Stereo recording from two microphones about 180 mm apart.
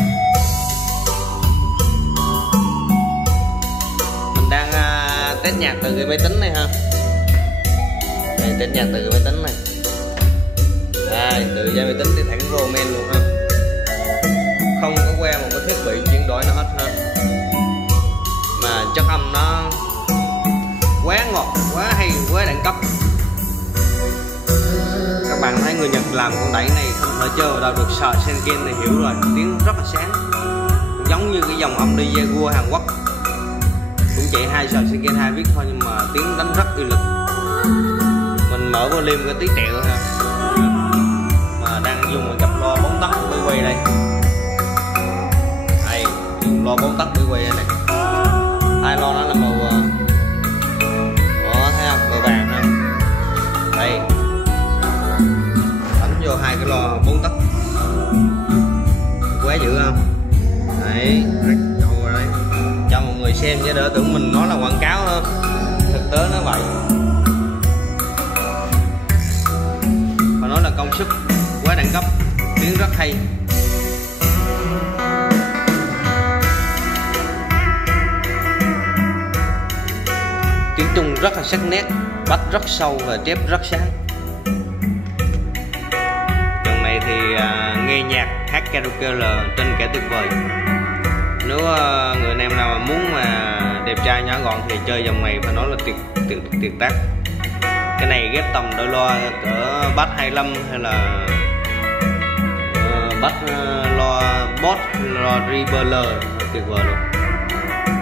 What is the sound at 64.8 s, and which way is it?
Music, centre (ahead or behind).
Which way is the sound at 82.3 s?
5° right (ahead or behind).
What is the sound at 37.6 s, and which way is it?
Music, centre (ahead or behind).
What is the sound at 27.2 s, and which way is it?
Speech, 10° right (ahead or behind).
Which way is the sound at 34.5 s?
10° right (ahead or behind).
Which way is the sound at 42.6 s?
5° right (ahead or behind).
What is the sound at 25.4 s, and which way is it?
Music, 15° right (ahead or behind).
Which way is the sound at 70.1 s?
5° right (ahead or behind).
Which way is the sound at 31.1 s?
10° right (ahead or behind).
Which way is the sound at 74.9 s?
Centre (ahead or behind).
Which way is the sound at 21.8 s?
5° right (ahead or behind).